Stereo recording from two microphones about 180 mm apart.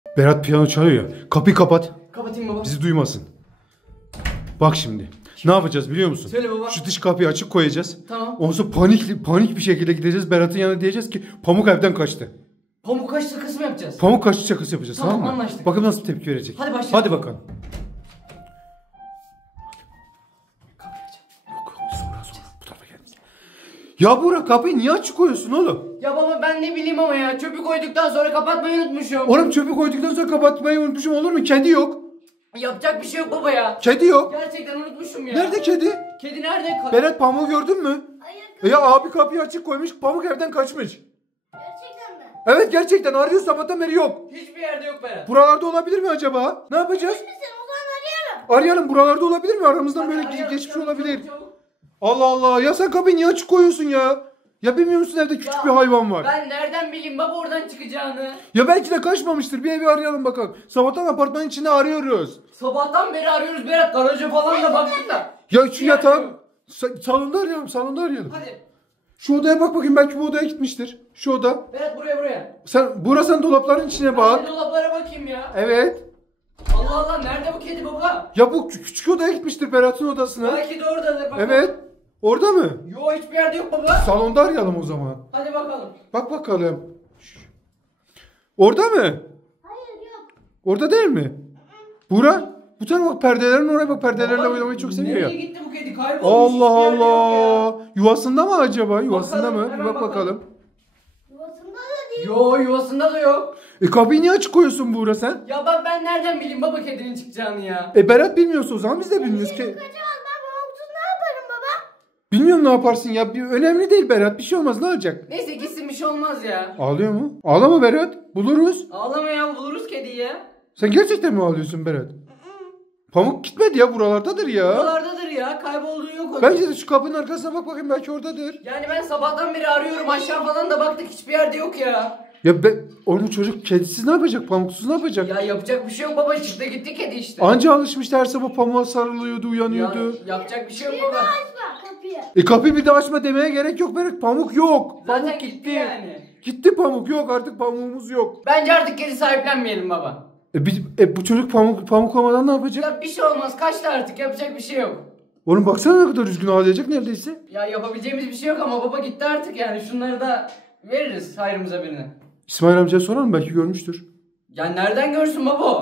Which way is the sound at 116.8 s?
5° right (ahead or behind).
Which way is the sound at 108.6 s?
15° right (ahead or behind).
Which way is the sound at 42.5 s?
10° right (ahead or behind).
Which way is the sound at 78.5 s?
20° right (ahead or behind).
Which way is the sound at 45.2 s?
5° right (ahead or behind).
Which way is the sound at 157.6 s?
5° left (ahead or behind).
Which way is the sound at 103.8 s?
10° right (ahead or behind).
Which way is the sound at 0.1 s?
5° right (ahead or behind).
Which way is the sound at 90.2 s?
10° right (ahead or behind).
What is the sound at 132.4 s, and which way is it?
Speech, 10° right (ahead or behind).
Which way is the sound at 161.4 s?
10° right (ahead or behind).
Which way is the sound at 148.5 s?
5° left (ahead or behind).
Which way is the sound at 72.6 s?
5° right (ahead or behind).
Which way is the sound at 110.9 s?
15° right (ahead or behind).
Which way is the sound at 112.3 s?
10° right (ahead or behind).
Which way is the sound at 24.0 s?
5° right (ahead or behind).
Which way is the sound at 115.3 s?
15° left (ahead or behind).